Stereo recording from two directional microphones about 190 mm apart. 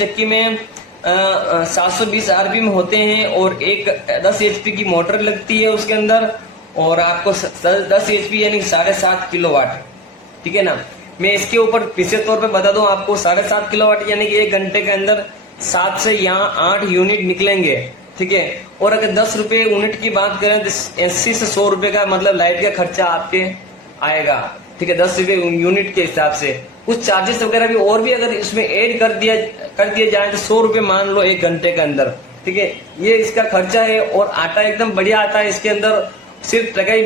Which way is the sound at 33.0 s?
15° left (ahead or behind).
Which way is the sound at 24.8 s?
15° left (ahead or behind).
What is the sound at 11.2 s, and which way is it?
A man's voice, 10° left (ahead or behind).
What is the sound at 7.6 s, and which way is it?
A man's voice, 25° left (ahead or behind).